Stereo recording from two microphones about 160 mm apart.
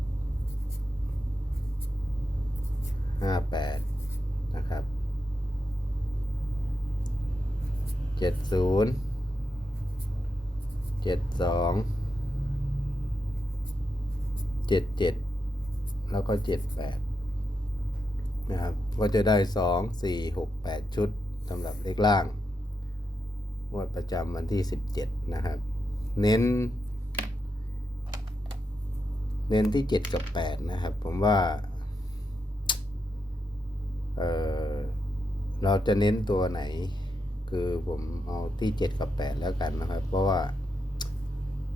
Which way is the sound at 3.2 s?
25° left (ahead or behind).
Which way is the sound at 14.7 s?
30° left (ahead or behind).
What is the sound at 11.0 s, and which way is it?
Speech, 30° left (ahead or behind).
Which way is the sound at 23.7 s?
25° left (ahead or behind).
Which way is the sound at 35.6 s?
30° left (ahead or behind).